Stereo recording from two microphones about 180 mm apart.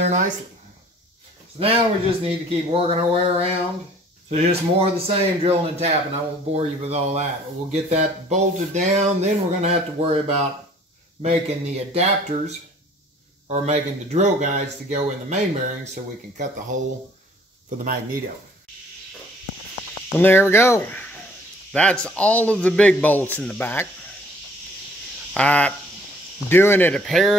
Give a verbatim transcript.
nicely. So now we just need to keep working our way around. So just more of the same, drilling and tapping. I won't bore you with all that. We'll get that bolted down. Then we're going to have to worry about making the adapters or making the drill guides to go in the main bearing so we can cut the hole for the magneto. And there we go. That's all of the big bolts in the back. Uh, doing it a pair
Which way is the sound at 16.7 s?
45° right (ahead or behind).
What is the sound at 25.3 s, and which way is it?
Speech, 5° left (ahead or behind).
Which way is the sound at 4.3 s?
35° right (ahead or behind).